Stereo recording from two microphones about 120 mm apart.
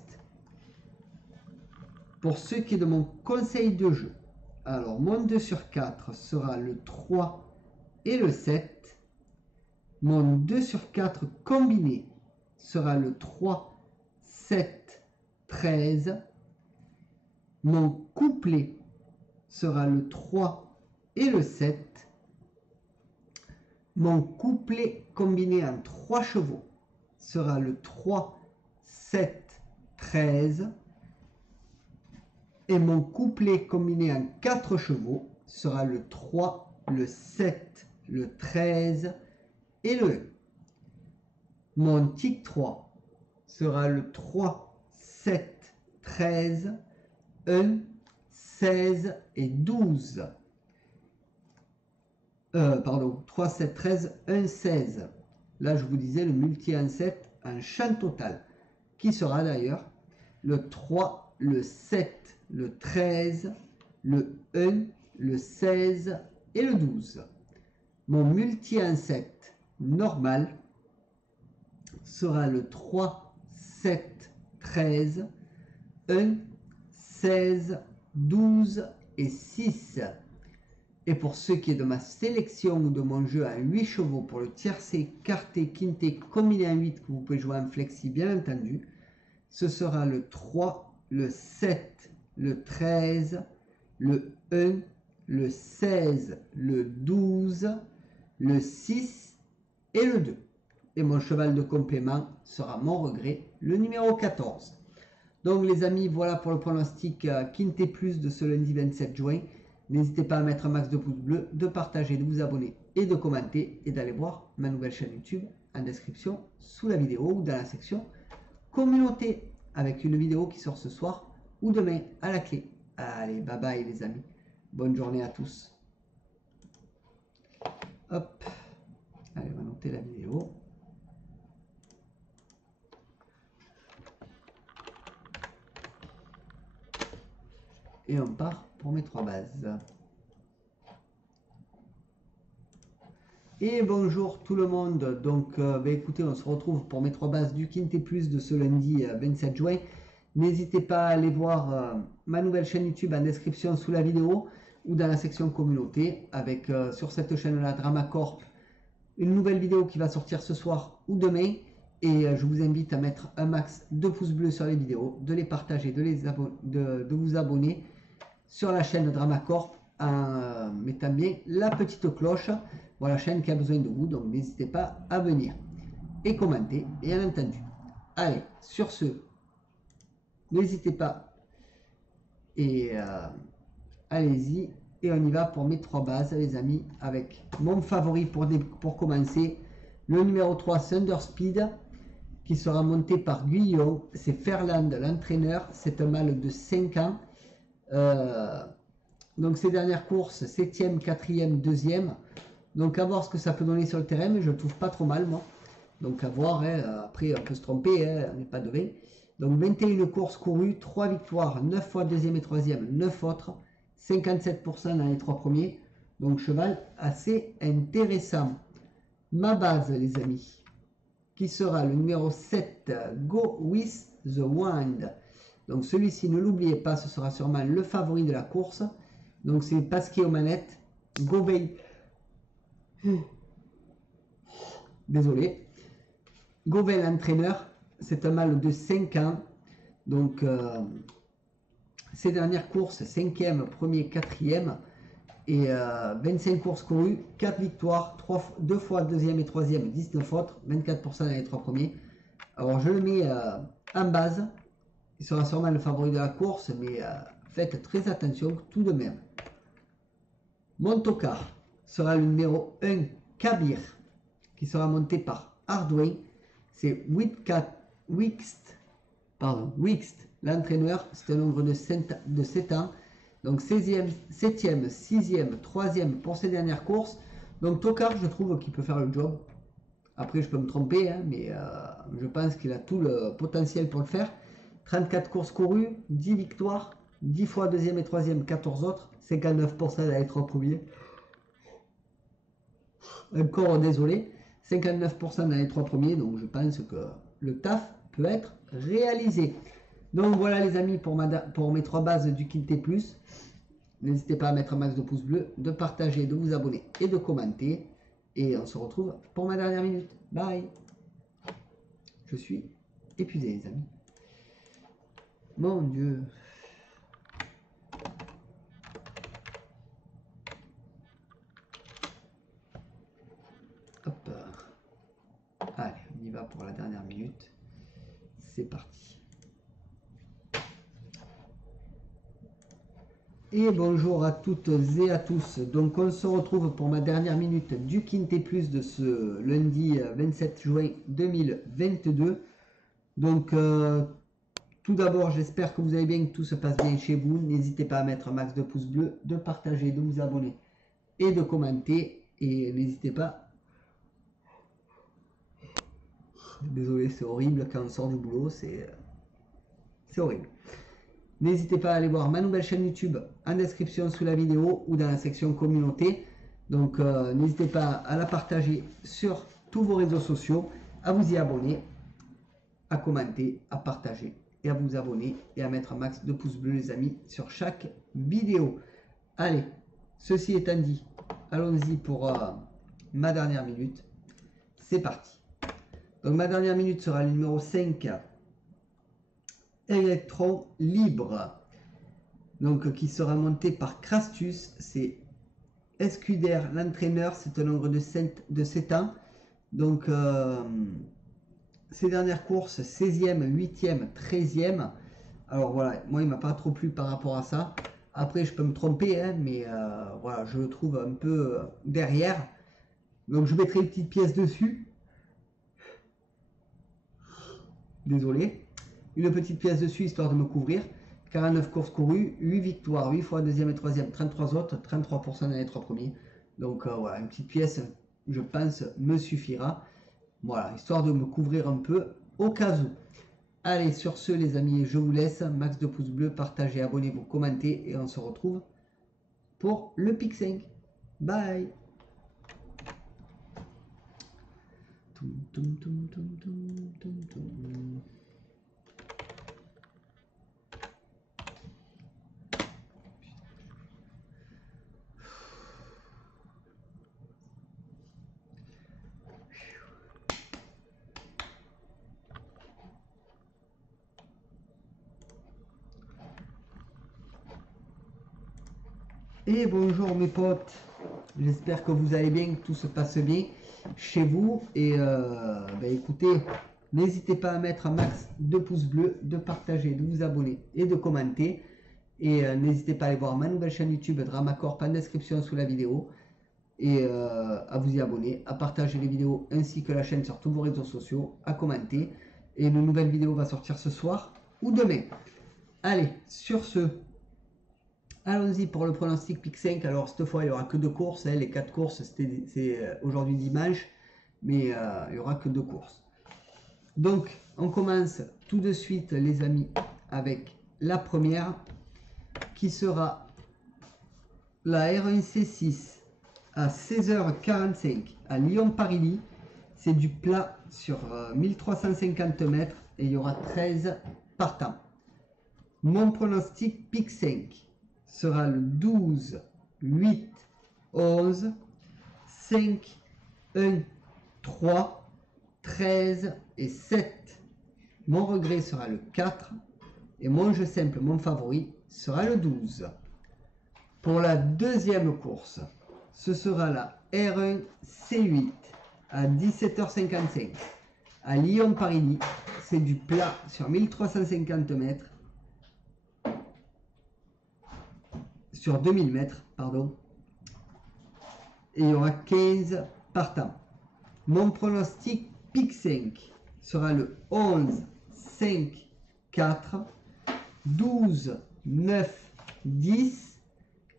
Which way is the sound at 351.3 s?
Centre (ahead or behind).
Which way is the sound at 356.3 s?
5° left (ahead or behind).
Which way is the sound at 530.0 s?
10° left (ahead or behind).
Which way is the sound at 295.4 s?
Centre (ahead or behind).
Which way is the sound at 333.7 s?
Centre (ahead or behind).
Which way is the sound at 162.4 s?
25° right (ahead or behind).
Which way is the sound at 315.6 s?
5° left (ahead or behind).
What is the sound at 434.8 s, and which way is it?
Speech, centre (ahead or behind).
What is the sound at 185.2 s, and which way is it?
Speech, 5° left (ahead or behind).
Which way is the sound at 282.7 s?
Centre (ahead or behind).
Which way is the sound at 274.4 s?
25° right (ahead or behind).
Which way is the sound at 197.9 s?
Centre (ahead or behind).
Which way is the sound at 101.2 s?
Centre (ahead or behind).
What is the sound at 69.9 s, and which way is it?
Speech, centre (ahead or behind).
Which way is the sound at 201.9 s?
Centre (ahead or behind).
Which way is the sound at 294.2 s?
5° left (ahead or behind).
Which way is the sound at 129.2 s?
10° left (ahead or behind).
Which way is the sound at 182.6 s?
Centre (ahead or behind).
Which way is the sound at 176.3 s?
Centre (ahead or behind).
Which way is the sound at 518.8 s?
Centre (ahead or behind).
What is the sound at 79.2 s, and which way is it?
A woman's voice, 25° right (ahead or behind).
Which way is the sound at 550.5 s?
Centre (ahead or behind).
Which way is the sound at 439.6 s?
5° left (ahead or behind).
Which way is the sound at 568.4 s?
25° left (ahead or behind).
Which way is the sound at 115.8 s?
25° right (ahead or behind).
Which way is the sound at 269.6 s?
Centre (ahead or behind).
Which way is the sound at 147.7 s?
30° right (ahead or behind).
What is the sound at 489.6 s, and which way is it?
Speech, 25° right (ahead or behind).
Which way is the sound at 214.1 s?
25° right (ahead or behind).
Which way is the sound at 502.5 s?
Centre (ahead or behind).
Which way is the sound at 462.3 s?
15° left (ahead or behind).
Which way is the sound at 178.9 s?
Centre (ahead or behind).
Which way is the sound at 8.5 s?
Centre (ahead or behind).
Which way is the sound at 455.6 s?
Centre (ahead or behind).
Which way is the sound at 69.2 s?
Centre (ahead or behind).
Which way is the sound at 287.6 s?
25° right (ahead or behind).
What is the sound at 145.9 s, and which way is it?
Speech, 25° right (ahead or behind).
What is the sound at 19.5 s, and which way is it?
Speech, centre (ahead or behind).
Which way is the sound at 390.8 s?
10° left (ahead or behind).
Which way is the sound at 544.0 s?
5° left (ahead or behind).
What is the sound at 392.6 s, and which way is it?
A man's voice, 25° right (ahead or behind).